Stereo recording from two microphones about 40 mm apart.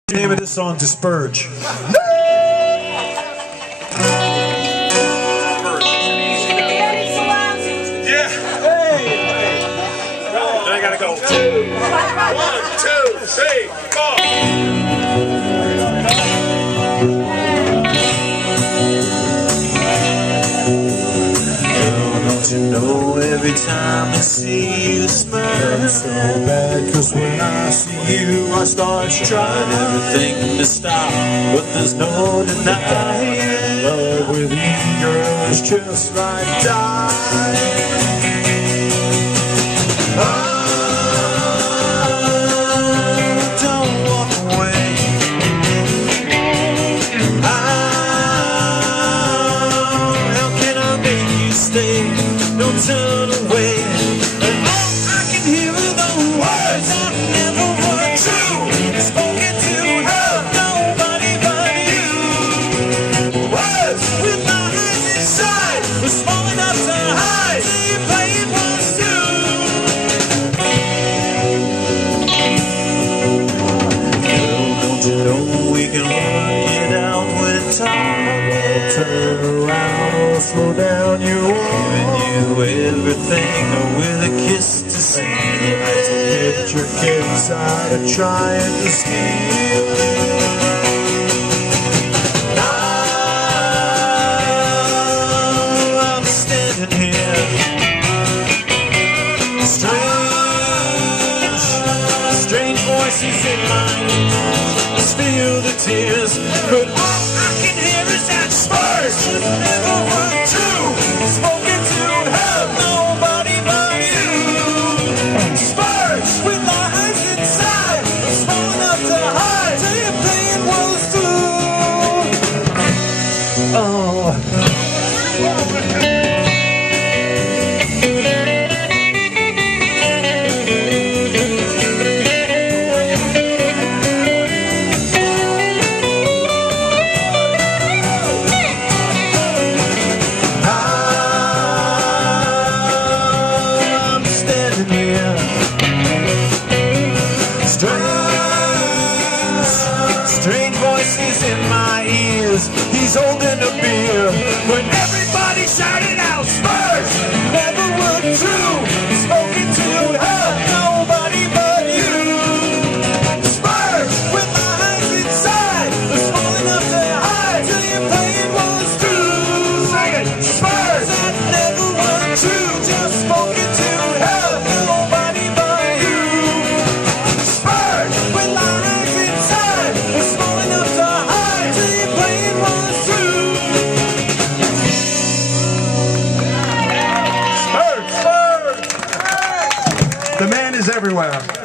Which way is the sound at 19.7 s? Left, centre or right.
Centre.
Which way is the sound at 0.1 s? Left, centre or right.
Left.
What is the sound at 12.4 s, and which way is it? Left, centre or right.
Chatter, left.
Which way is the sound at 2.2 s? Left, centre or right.
Left.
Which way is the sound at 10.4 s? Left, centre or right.
Left.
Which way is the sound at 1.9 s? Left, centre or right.
Left.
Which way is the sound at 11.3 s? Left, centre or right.
Centre.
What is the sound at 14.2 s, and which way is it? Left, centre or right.
Music, left.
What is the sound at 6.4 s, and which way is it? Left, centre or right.
Music, centre.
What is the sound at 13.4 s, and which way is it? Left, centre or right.
Speech, left.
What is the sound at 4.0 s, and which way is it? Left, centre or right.
Music, left.